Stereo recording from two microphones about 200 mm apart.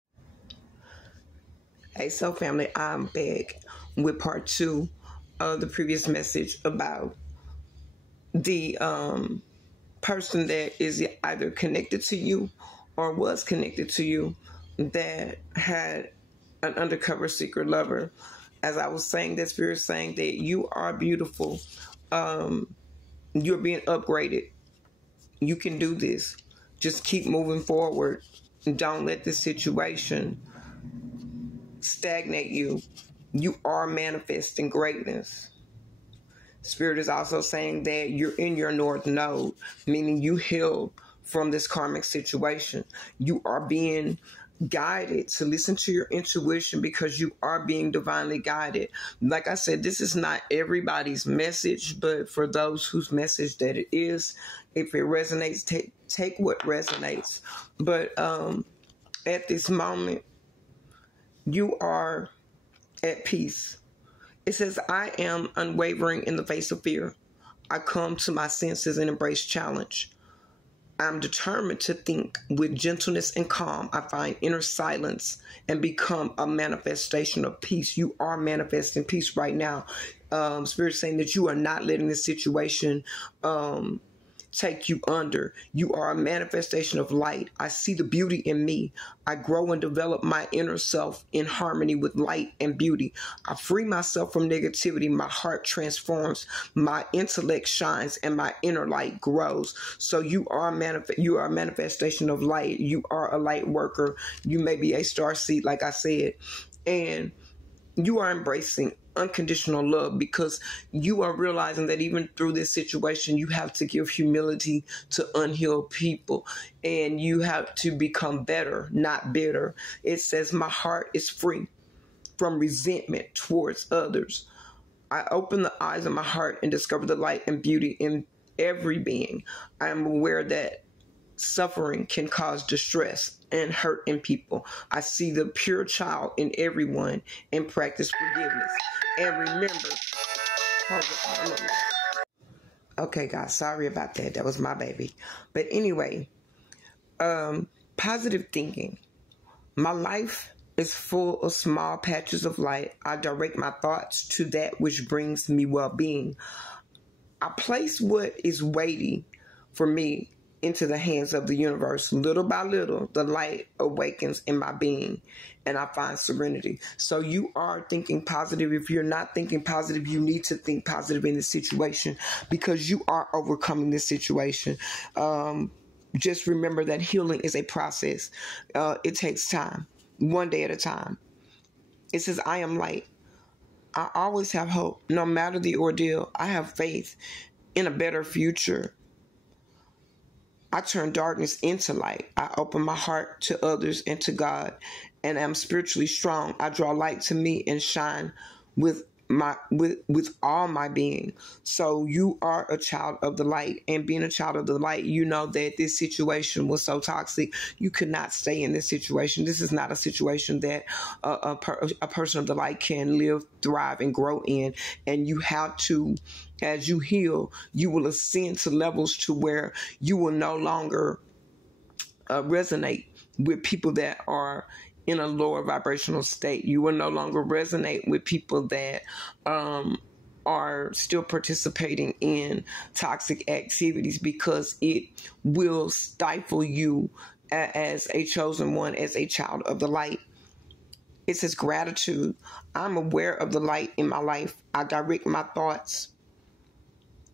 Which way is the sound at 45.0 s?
10° left (ahead or behind).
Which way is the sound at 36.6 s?
10° left (ahead or behind).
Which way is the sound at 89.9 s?
Centre (ahead or behind).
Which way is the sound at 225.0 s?
5° right (ahead or behind).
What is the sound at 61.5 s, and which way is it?
Speech, 10° left (ahead or behind).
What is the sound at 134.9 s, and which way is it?
Speech, 5° left (ahead or behind).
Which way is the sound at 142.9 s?
10° left (ahead or behind).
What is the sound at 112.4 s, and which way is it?
Speech, 10° left (ahead or behind).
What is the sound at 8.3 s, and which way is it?
Speech, 10° left (ahead or behind).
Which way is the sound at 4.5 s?
Centre (ahead or behind).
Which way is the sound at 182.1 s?
Centre (ahead or behind).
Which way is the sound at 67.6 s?
Centre (ahead or behind).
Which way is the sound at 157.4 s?
10° left (ahead or behind).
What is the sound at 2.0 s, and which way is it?
Speech, 5° left (ahead or behind).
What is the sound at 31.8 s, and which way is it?
Speech, 10° left (ahead or behind).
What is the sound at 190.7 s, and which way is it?
Speech, centre (ahead or behind).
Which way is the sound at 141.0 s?
55° right (ahead or behind).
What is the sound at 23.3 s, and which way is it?
Speech, 10° left (ahead or behind).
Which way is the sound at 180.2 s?
5° right (ahead or behind).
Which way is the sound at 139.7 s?
55° right (ahead or behind).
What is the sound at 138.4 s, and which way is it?
Speech, 50° right (ahead or behind).